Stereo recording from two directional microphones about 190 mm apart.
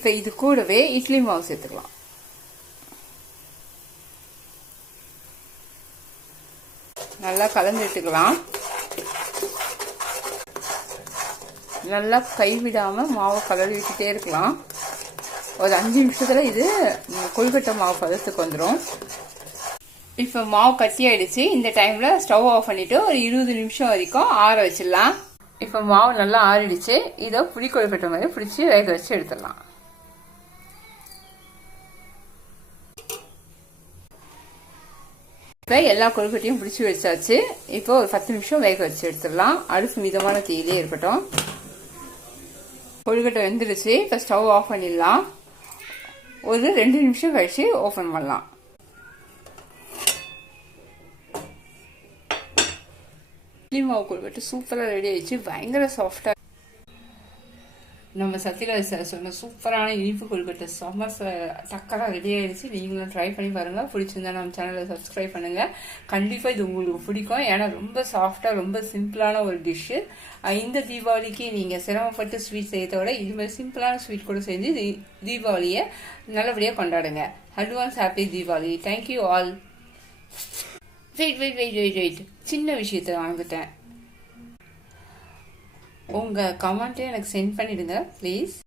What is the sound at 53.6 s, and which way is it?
A woman's voice, centre (ahead or behind).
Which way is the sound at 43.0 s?
10° left (ahead or behind).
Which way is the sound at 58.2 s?
5° left (ahead or behind).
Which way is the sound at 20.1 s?
10° left (ahead or behind).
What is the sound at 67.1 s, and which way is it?
A woman's voice, 10° left (ahead or behind).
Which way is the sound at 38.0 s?
15° left (ahead or behind).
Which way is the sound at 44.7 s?
15° left (ahead or behind).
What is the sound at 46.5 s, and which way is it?
A woman's voice, 15° left (ahead or behind).